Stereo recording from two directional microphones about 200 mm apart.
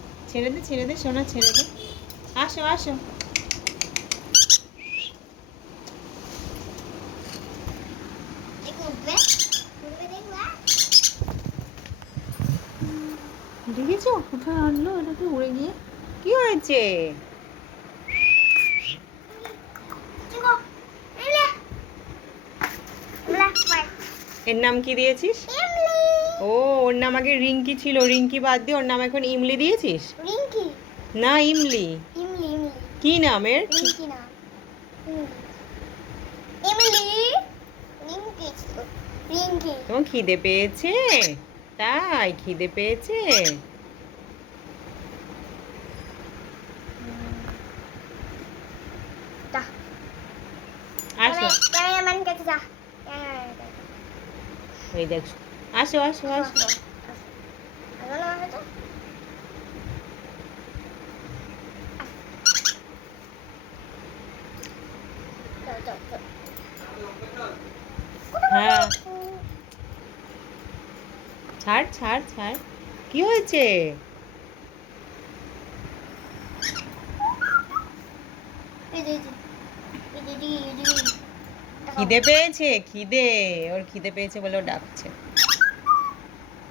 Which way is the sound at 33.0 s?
25° right (ahead or behind).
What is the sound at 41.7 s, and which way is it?
Speech, 50° right (ahead or behind).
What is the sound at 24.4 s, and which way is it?
Speech, 20° right (ahead or behind).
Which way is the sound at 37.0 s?
15° right (ahead or behind).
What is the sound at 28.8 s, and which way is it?
A woman's voice, 20° right (ahead or behind).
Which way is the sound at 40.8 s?
15° right (ahead or behind).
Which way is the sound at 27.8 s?
55° right (ahead or behind).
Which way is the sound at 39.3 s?
15° right (ahead or behind).